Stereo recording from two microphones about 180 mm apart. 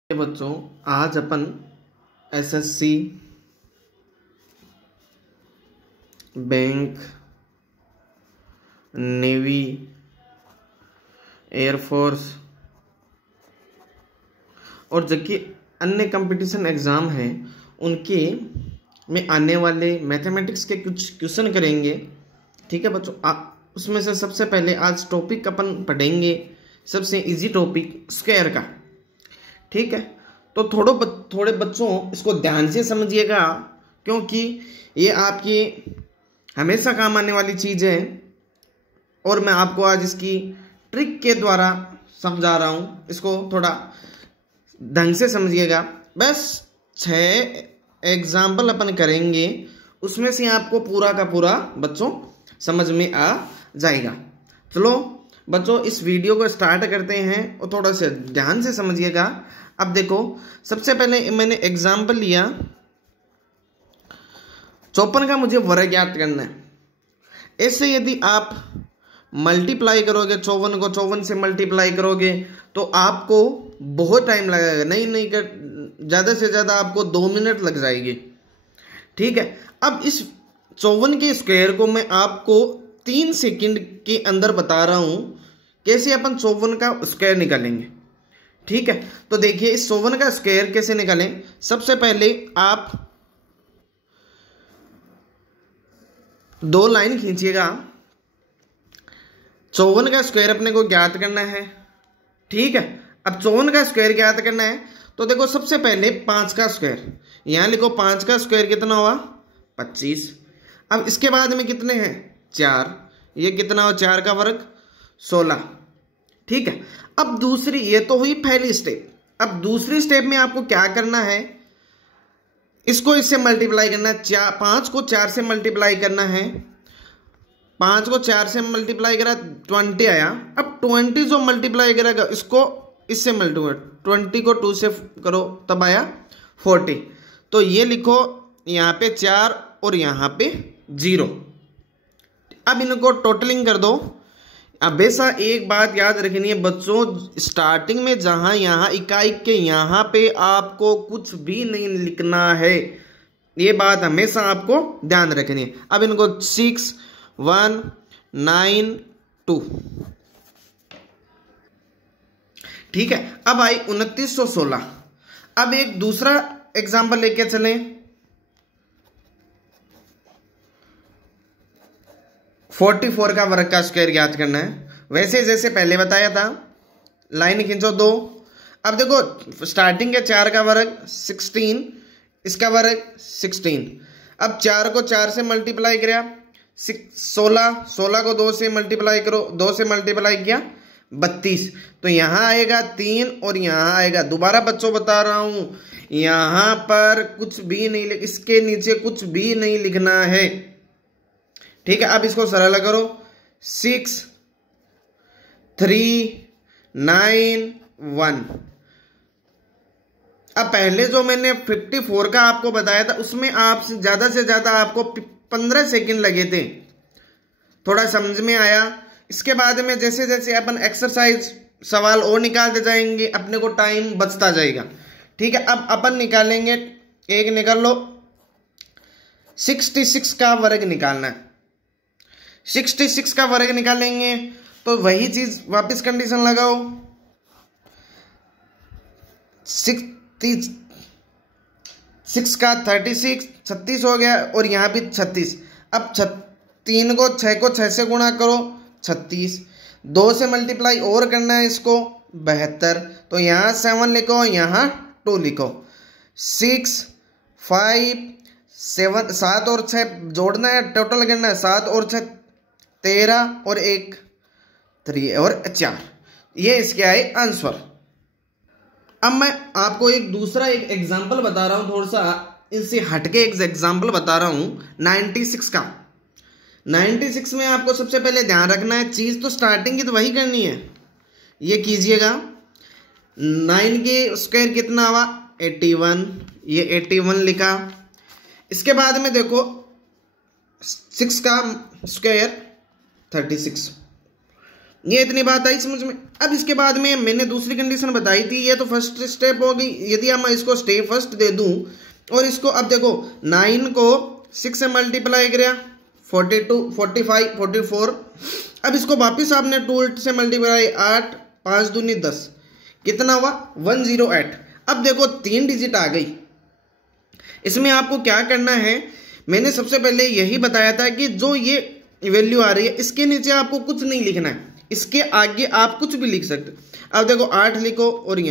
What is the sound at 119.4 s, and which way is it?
Speech, 10° right (ahead or behind).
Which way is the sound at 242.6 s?
10° right (ahead or behind).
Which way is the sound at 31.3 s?
5° left (ahead or behind).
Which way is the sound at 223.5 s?
25° right (ahead or behind).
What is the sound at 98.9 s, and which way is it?
A man's voice, 25° right (ahead or behind).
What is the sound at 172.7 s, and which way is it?
A man's voice, 10° right (ahead or behind).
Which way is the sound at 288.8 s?
10° right (ahead or behind).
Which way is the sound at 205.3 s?
15° right (ahead or behind).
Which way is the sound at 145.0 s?
15° right (ahead or behind).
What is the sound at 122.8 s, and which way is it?
Speech, 35° right (ahead or behind).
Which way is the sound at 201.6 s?
10° right (ahead or behind).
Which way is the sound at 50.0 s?
10° right (ahead or behind).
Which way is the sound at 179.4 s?
5° right (ahead or behind).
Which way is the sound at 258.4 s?
20° right (ahead or behind).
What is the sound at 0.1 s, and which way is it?
Speech, 25° right (ahead or behind).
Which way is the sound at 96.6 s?
30° right (ahead or behind).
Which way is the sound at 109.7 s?
10° right (ahead or behind).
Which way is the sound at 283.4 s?
25° right (ahead or behind).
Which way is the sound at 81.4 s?
10° right (ahead or behind).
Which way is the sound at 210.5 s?
15° right (ahead or behind).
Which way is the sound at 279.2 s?
25° right (ahead or behind).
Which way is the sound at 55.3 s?
35° right (ahead or behind).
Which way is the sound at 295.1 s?
10° right (ahead or behind).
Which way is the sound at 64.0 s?
30° right (ahead or behind).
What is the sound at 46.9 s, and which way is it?
Speech, 30° right (ahead or behind).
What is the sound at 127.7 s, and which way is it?
A man's voice, 30° right (ahead or behind).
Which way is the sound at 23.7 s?
25° right (ahead or behind).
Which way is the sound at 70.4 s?
30° right (ahead or behind).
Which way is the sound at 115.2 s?
20° right (ahead or behind).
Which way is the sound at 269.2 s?
10° right (ahead or behind).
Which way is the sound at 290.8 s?
20° right (ahead or behind).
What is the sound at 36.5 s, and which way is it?
A man's voice, 10° right (ahead or behind).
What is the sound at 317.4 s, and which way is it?
A man's voice, 10° right (ahead or behind).